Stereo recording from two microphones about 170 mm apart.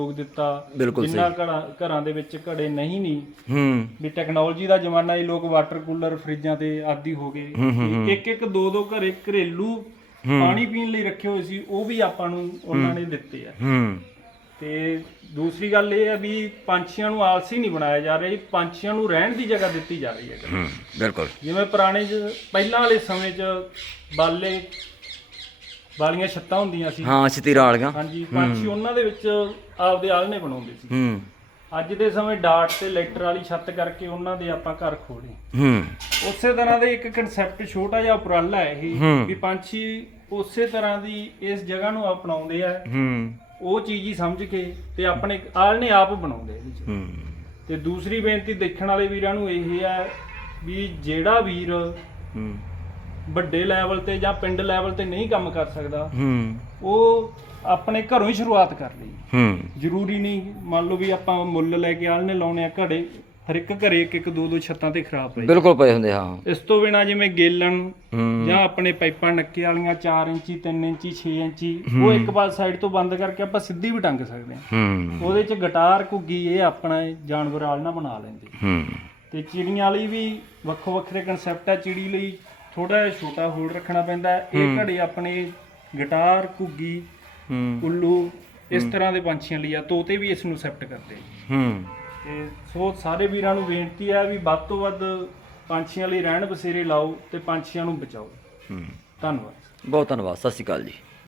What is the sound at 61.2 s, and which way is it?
A man's voice, 40° left (ahead or behind).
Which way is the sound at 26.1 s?
40° left (ahead or behind).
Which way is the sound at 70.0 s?
35° left (ahead or behind).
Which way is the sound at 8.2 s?
45° left (ahead or behind).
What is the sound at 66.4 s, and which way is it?
A man's voice, 70° left (ahead or behind).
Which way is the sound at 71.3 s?
15° left (ahead or behind).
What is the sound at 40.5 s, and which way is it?
A man's voice, 25° left (ahead or behind).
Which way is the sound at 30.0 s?
30° left (ahead or behind).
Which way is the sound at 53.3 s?
40° left (ahead or behind).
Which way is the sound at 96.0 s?
45° left (ahead or behind).